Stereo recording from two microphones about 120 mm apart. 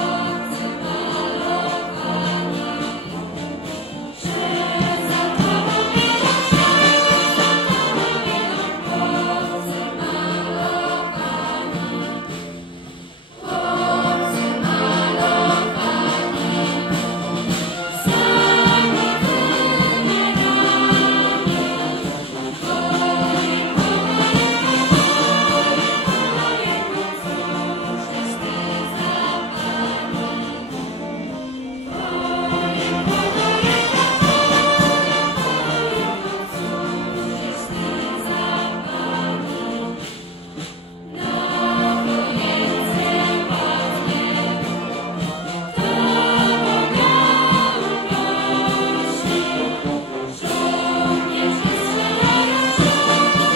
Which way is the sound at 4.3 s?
55° left (ahead or behind).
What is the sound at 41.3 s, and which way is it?
Music, 55° left (ahead or behind).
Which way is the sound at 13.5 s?
45° left (ahead or behind).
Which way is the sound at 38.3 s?
55° left (ahead or behind).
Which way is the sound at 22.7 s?
50° left (ahead or behind).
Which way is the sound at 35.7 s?
55° left (ahead or behind).